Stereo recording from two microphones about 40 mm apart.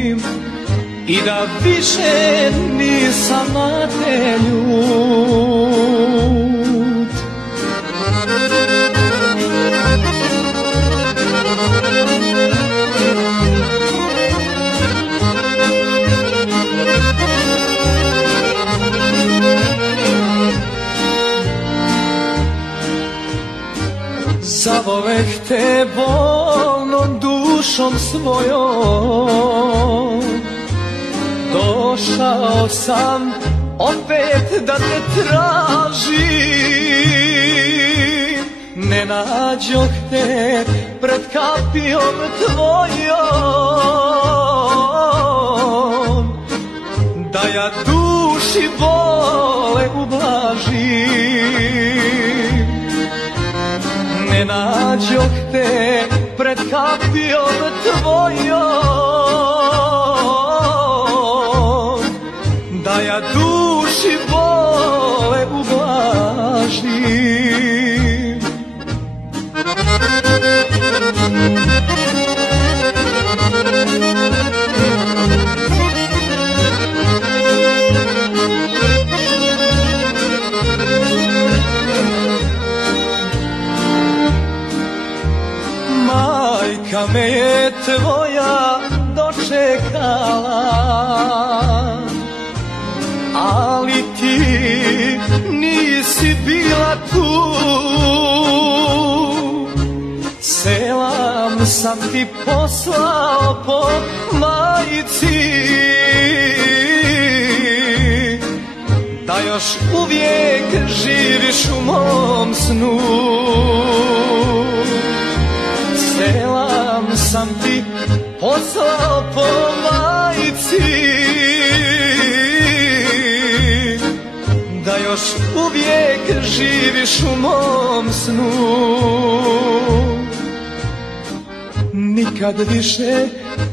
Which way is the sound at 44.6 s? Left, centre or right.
Centre.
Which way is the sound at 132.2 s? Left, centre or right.
Centre.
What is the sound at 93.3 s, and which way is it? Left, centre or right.
Music, centre.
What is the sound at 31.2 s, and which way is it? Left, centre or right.
Music, centre.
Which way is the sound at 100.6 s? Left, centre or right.
Centre.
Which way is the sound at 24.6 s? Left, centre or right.
Centre.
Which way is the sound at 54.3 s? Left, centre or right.
Centre.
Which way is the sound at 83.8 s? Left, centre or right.
Centre.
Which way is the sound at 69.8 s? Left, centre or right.
Centre.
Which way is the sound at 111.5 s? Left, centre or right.
Centre.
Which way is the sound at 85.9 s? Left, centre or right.
Centre.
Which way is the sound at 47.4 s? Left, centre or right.
Centre.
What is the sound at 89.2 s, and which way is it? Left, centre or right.
Music, centre.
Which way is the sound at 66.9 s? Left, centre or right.
Centre.